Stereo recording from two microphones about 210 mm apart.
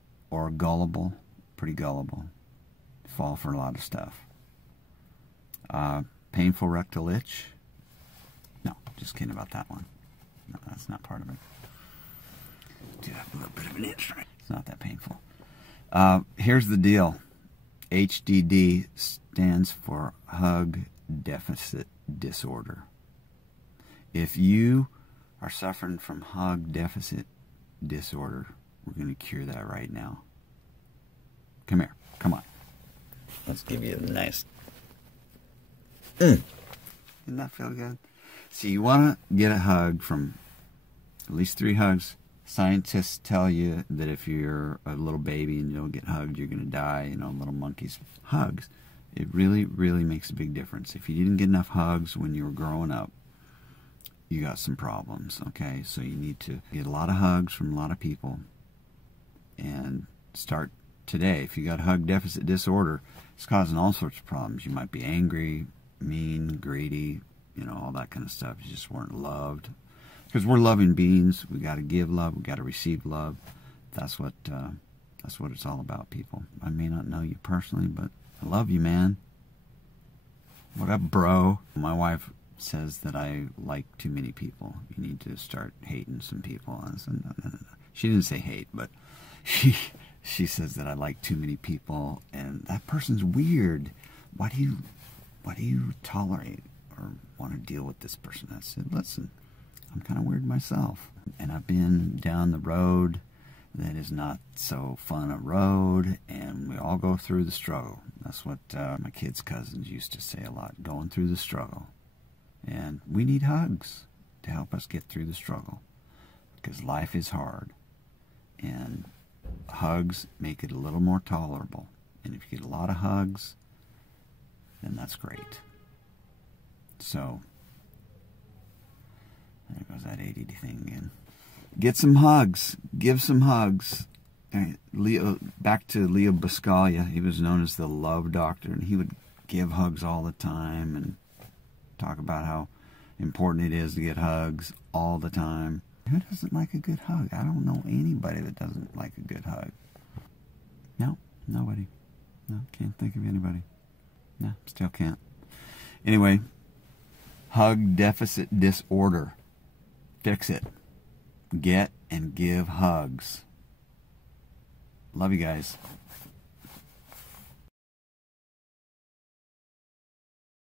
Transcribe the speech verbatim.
or gullible, pretty gullible. Fall for a lot of stuff. Uh, painful rectal itch. No, just kidding about that one. No, that's not part of it. Do have a little bit of an itch, right? It's not that painful. Uh, here's the deal. H D D stands for Hug Deficit Disorder. If you are suffering from hug deficit disorder, we're going to cure that right now. Come here. Come on. Let's give you a nice... Mm. Didn't that feel good? So you want to get a hug from at least three hugs. Scientists tell you that if you're a little baby and you don't get hugged, you're going to die. You know, little monkeys. Hugs. It really, really makes a big difference. If you didn't get enough hugs when you were growing up, you got some problems, okay? So you need to get a lot of hugs from a lot of people and start today. If you got hug deficit disorder, it's causing all sorts of problems. You might be angry, mean, greedy, you know, all that kind of stuff. You just weren't loved. Because we're loving beings. We got to give love. We got to receive love. That's what uh, that's what it's all about, people. I may not know you personally, but I love you, man. What up, bro? My wife says that I like too many people. You need to start hating some people. I said, no, no, no, no. She didn't say hate, but she, she says that I like too many people, and that person's weird. Why do you, why do you tolerate or want to deal with this person? I said, listen, I'm kind of weird myself, and I've been down the road that is not so fun a road, and we all go through the struggle. That's what uh, my kids' cousins used to say a lot, going through the struggle. And we need hugs to help us get through the struggle, because life is hard, and hugs make it a little more tolerable. And if you get a lot of hugs, then that's great. So there goes that A D D thing again. Get some hugs. Give some hugs. Right, Leo, back to Leo Buscaglia. He was known as the love doctor, and he would give hugs all the time and talk about how important it is to get hugs all the time. Who doesn't like a good hug? I don't know anybody that doesn't like a good hug. No, nobody. No, can't think of anybody. No, still can't. Anyway, hug deficit disorder. Fix it. Get and give hugs. Love you guys.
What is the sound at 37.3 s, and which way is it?
Speech, 10° left (ahead or behind).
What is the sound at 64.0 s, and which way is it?
Speech, 5° left (ahead or behind).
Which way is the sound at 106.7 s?
10° left (ahead or behind).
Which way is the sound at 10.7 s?
5° left (ahead or behind).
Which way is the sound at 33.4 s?
35° left (ahead or behind).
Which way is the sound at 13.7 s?
10° left (ahead or behind).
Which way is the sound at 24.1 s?
10° left (ahead or behind).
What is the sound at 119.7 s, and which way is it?
Speech, 10° left (ahead or behind).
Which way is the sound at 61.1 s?
10° left (ahead or behind).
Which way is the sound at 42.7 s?
Centre (ahead or behind).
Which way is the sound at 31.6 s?
10° left (ahead or behind).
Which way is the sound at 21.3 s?
10° left (ahead or behind).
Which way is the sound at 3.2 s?
10° left (ahead or behind).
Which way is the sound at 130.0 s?
10° left (ahead or behind).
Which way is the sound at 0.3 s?
10° left (ahead or behind).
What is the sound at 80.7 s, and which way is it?
Speech, 5° left (ahead or behind).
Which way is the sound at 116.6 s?
5° left (ahead or behind).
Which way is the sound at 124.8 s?
10° left (ahead or behind).